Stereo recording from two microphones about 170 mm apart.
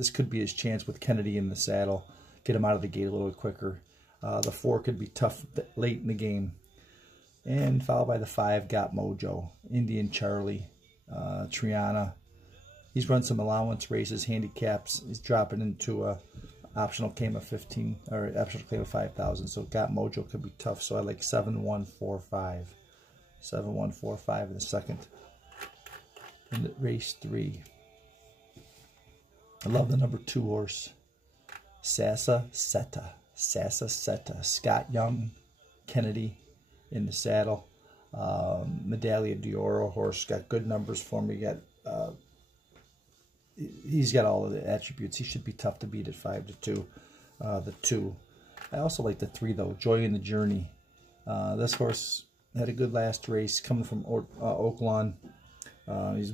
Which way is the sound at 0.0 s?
15° right (ahead or behind).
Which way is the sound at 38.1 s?
15° right (ahead or behind).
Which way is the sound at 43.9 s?
15° right (ahead or behind).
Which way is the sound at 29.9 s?
15° right (ahead or behind).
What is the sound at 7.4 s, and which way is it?
Speech, 15° right (ahead or behind).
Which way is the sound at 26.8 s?
15° right (ahead or behind).